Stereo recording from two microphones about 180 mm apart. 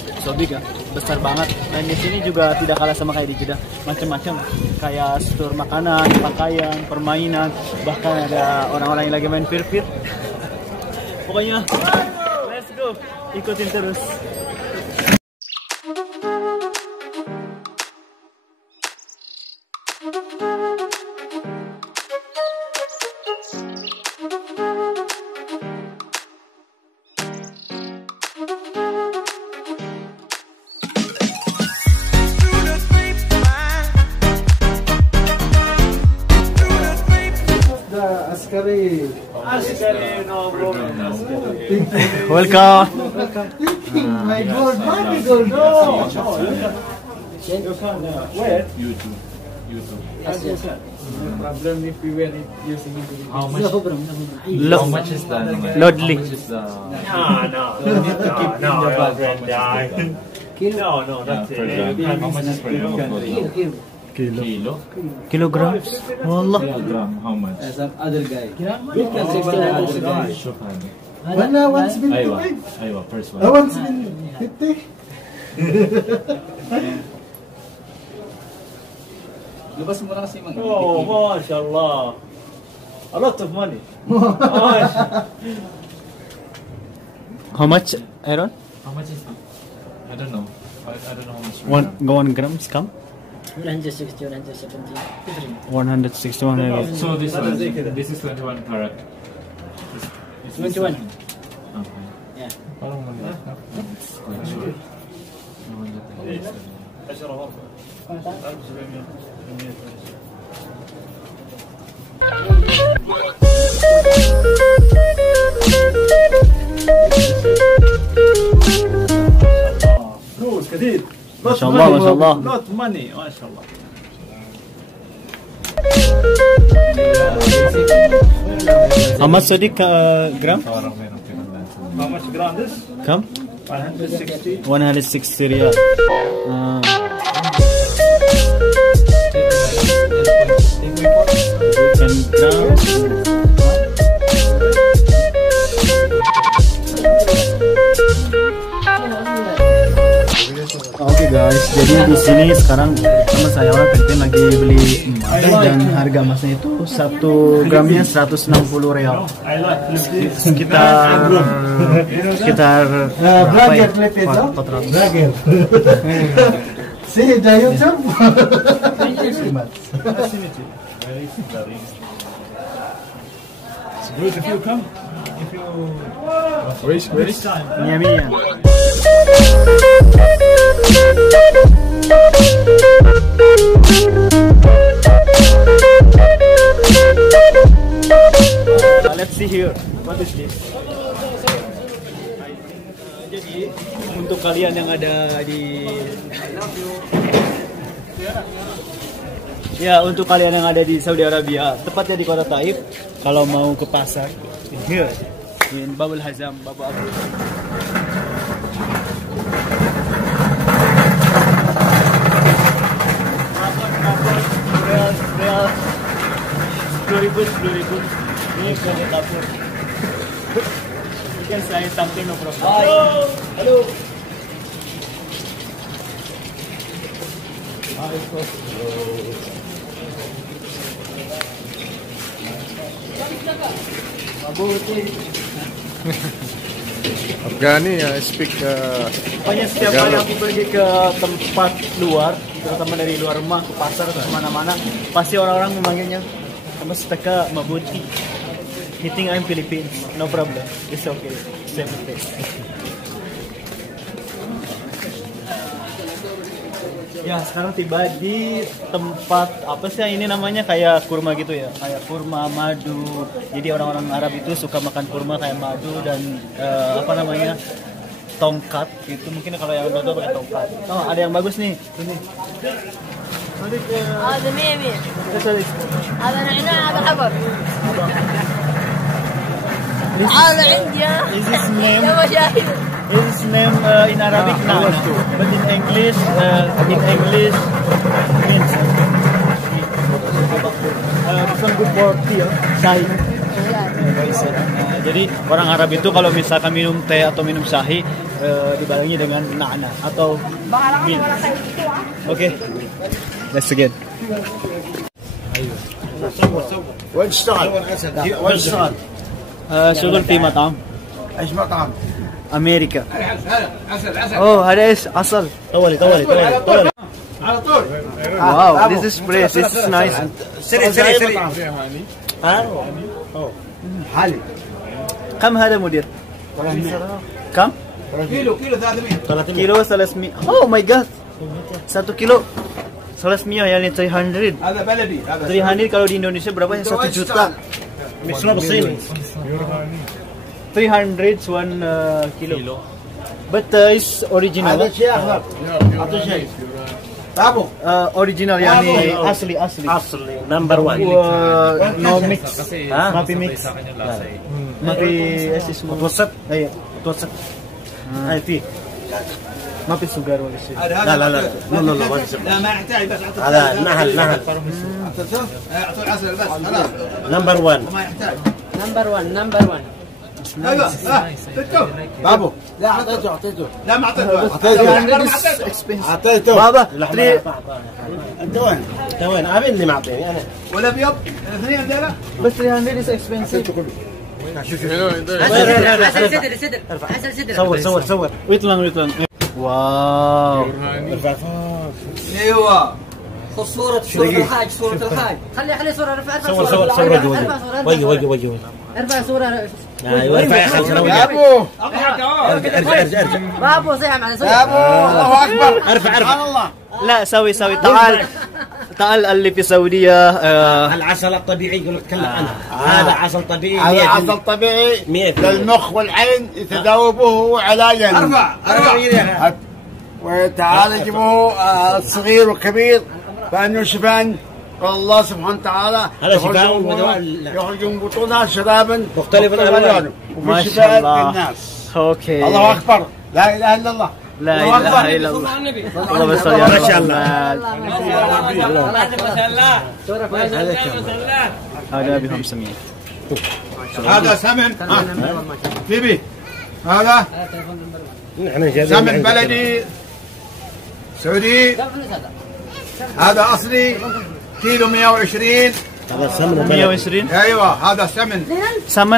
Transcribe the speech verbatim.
Sobik ya, besar banget. Dan di sini juga tidak kalah sama kayak di Jeddah, macam-macam kayak store makanan, pakaian, permainan, bahkan ada orang-orang yang lagi main fir-fir. Pokoknya let's go, ikutin terus. Askari. Askari, no problem. Welcome. My God, my God, no. Where? YouTube. YouTube. No problem if we were using it. How much? How much is that? Loadly. No, no, no, no, no, that's it. How much is for you? Kilo. Kilo? Kilograms? Wallah. Kilogram, how much? As an other guy. We can say for other guy. One uh, one's been Aywa. Aywa, first one. Uh, one's been fifty. Lubas mo na kasi mga. Oh, mashallah. A lot of money. How much, Aaron? How much is it? I don't know. I, I don't know how much. One, go one grams, come? one hundred sixty, one hundred seventy. one hundred sixty, one hundred seventy. So this one, this is twenty-one karat. This, this twenty-one. Okay. Yeah. Parang mali. It's quite short. فلوس كثير. ما شاء الله ما شاء الله. Not money ما شاء الله. How much Sadiq uh, gram? How much gram this? Come? one hundred sixty. one hundred sixty riyal. Uh. ten grams. Oke okay guys, jadi di sini sekarang sama saya orang Pente lagi beli emas dan harga emasnya itu satu gramnya seratus enam puluh rial, sekitar sekitar berapa ya? empat ratus. Sih, jauh jauh. Good if you come, if you waste waste time. Mia mia. Uh, let's see here. What is this? Jadi untuk kalian yang ada di Ya, untuk kalian yang ada di Saudi Arabia, tepatnya di kota Taif, kalau mau ke pasar, here, in Babul Hazam, Babu Abu. Real, sepuluh ribu, sepuluh ribu. Ini kode dapur. You can say something, no problem. Halo. Halo. Hi, Afghani ya, speak uh, pokoknya setiap kali aku pergi ke tempat luar, terutama dari luar rumah, ke pasar atau kemana-mana, pasti orang-orang memanggilnya Mastaka Mabuti. He think I'm Philippines, no problem, it's okay, same place. Ya, sekarang tiba di tempat apa sih ini namanya, kayak kurma gitu ya, kayak kurma madu. Jadi orang-orang Arab itu suka makan kurma kayak madu dan uh, apa namanya tongkat gitu. Mungkin kalau yang udah pakai tongkat. Oh, ada yang bagus nih. Ini. Ada meme. Ada nana, ada habar. Ada India. Is this name? His name uh, in Arabic ah, now, but in English, uh, in English means uh, this one good for tea, shahi. Nah, jadi orang Arab itu kalau misalkan minum teh atau minum shahi uh, dibarengi dengan na'na atau milk. Oke, okay. Let's again. وين تشتغل؟ وين تشتغل؟ شغل في مطعم. ايش مطعم؟ أمريكا. Oh, هذا إيش عسل. طولي طولي طولي طولي. على طول. Wow, this is fresh. This is nice. سريع سريع سريع. ها؟ حالي. كم هذا مدير؟ كم؟ كيلو كيلو ثلاثمية. كيلو ثلاثمية. Oh my God. Satu kilo. ثلاثمية يعني tiga ratus. هذا بلدي. tiga ratus kalau di Indonesia berapa ya? Satu juta. Misalnya besini. three hundred one uh, kilo. kilo. But uh, it's original. هذا شيء أخضر. هذا شيء. تابو. Original يعني asli asli. Asli. Number one. Uh, no mix. Ah, mapi mix. Mapi esis semua. Tosat. Iya. Tosat. Ayo fi. ما في سكر ولا شيء. لا لا لا لا لا لا لا ما يحتاج بس هذا نهل نهل. اعطوا العسل بس خلاص. نمبر واحد. ما يحتاج. نمبر واحد نمبر واحد. ايوه اعطيته بابو. لا اعطيته اعطيته. لا ما اعطيته. اعطيته بابا. انت وين؟ انت وين؟ ابي اللي معطيني انا. ولا ابيض؟ اثنين عندنا؟ بس ثلاث مية is expensive. شوف شوف. حسن صدر صدر. حسن صدر. صور صور صور. ويطلع ويطلع. واو. ايوه. خذ صورة صورة الحاج صورة الحاج. خلي خلي صورة ارفع ارفع صورة. صور صور صور وجه وجه وجه وجه. ارفع صورة. ايوه ارفع خلنا وجه. ابو ارجع ارجع ارجع. بابو صيح معنا صيح. ابو الله اكبر. ارفع ارفع. الله. لا سوي سوي تعال. تعال اللي في السعودية. العسل الطبيعي يقول لك تكلم عنه. هذا عسل طبيعي. هذا عسل طبيعي للمخ والعين يتذوبه علاجا. ارفع ارفع. وتعالجه الصغير والكبير فانه شفاء الله سبحانه وتعالى. هذا شفاء ودواء يخرج من بطونها شرابا مختلفا الوانه وفي شفاء للناس. اوكي. الله اكبر. لا اله الا الله. لا اله الا الله. اللهم صل على ما شاء الله. ما شاء الله. هذا ب خمسمية. هذا سمن تبي هذا سمن بلدي سعودي. هذا اصلي كيلو مئة وعشرين. هذا سمن مئة وعشرين. ايوه هذا سمن. سمن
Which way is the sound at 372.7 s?
30° left (ahead or behind).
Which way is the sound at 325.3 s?
15° left (ahead or behind).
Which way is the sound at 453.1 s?
15° left (ahead or behind).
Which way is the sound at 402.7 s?
60° left (ahead or behind).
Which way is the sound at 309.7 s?
30° left (ahead or behind).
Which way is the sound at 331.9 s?
5° left (ahead or behind).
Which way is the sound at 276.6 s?
10° left (ahead or behind).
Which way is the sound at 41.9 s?
15° left (ahead or behind).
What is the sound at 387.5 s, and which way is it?
Speech, 20° left (ahead or behind).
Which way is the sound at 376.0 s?
45° left (ahead or behind).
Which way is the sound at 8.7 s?
20° left (ahead or behind).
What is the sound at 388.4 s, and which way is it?
Speech, 35° right (ahead or behind).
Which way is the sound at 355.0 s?
15° right (ahead or behind).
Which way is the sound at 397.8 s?
35° left (ahead or behind).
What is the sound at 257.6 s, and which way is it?
Speech, 15° right (ahead or behind).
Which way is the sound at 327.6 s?
10° left (ahead or behind).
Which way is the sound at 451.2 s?
15° left (ahead or behind).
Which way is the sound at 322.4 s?
30° left (ahead or behind).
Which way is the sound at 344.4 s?
30° left (ahead or behind).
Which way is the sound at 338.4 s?
65° left (ahead or behind).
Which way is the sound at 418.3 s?
65° left (ahead or behind).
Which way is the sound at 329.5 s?
15° left (ahead or behind).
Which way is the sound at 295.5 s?
10° right (ahead or behind).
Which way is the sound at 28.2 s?
Centre (ahead or behind).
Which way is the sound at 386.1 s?
65° right (ahead or behind).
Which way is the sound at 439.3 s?
35° right (ahead or behind).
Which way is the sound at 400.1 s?
45° left (ahead or behind).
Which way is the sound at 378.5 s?
40° left (ahead or behind).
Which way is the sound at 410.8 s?
75° left (ahead or behind).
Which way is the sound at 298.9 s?
25° right (ahead or behind).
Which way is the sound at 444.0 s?
55° left (ahead or behind).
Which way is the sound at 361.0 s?
25° left (ahead or behind).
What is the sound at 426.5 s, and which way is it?
A man's voice, 55° left (ahead or behind).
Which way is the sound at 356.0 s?
10° left (ahead or behind).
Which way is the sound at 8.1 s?
Centre (ahead or behind).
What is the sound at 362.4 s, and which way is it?
Speech, 40° left (ahead or behind).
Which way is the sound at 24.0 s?
Centre (ahead or behind).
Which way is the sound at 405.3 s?
5° left (ahead or behind).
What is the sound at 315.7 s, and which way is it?
Speech, 45° left (ahead or behind).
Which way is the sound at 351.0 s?
10° right (ahead or behind).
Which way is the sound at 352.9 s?
10° left (ahead or behind).